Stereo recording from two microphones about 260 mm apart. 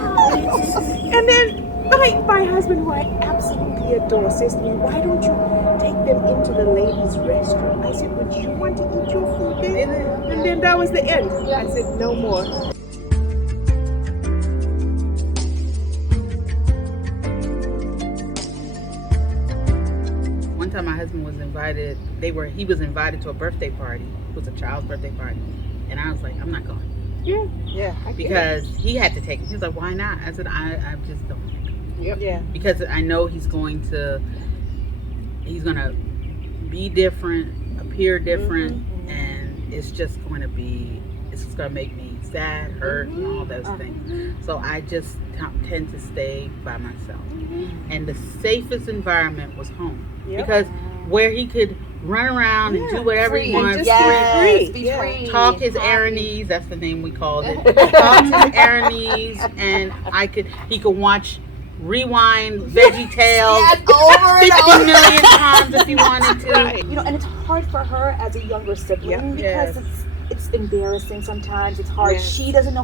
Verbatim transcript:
And then my, my husband, who I absolutely adore, says to me, why don't you take them into the ladies' restroom? I said, would you want to eat your food there? And then that was the end. I said, no more. One time my husband was invited, they were, he was invited to a birthday party. It was a child's birthday party. And I was like, I'm not going. Yeah, yeah. I because it. he had to take it. He was like, why not? I said, I, I just don't. Yep. Yeah. Because I know he's going to, he's going to be different, appear different, mm-hmm. and it's just going to be, it's just going to make me sad, hurt, mm-hmm. and all those uh-huh. things. So I just t- tend to stay by myself. Mm-hmm. And the safest environment was home. Yep. Because where he could run around yeah, and do whatever free. he wants, yes, free. Be yeah. free. Talk his errands, that's the name we called it. Talk his errands, and I could, he could watch Rewind, Veggie Tales, yes, over fifty over. million times if you wanted to. Right. You know, and it's hard for her as a younger sibling yep. because yes. it's it's embarrassing sometimes. It's hard. Yes. She doesn't know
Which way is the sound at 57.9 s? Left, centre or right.
Centre.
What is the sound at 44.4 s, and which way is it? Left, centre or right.
Speech, centre.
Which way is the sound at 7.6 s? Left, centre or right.
Left.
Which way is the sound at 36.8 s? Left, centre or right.
Centre.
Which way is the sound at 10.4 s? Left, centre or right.
Centre.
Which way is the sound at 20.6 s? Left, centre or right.
Centre.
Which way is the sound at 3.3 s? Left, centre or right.
Left.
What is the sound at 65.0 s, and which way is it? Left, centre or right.
A woman's voice, centre.